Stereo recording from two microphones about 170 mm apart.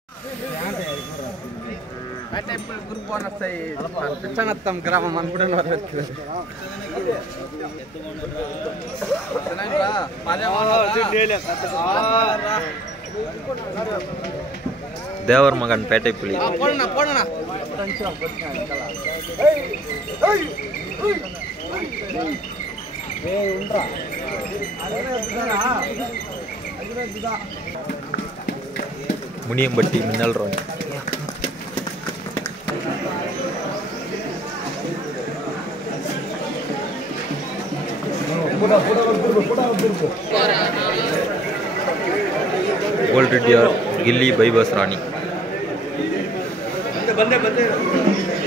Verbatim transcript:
group पिच्छनत्तम ग्रामम अनुकुंటున్నారు देवर मगन पेटे पुली मुनियंबट्टी Minnal road gold Reddy गिल्ली बैबस रानी बंदे बंदे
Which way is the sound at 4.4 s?
10° right (ahead or behind).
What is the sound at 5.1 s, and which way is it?
A man's voice, 35° right (ahead or behind).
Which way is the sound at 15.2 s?
5° left (ahead or behind).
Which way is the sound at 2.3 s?
25° left (ahead or behind).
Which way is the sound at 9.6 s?
25° left (ahead or behind).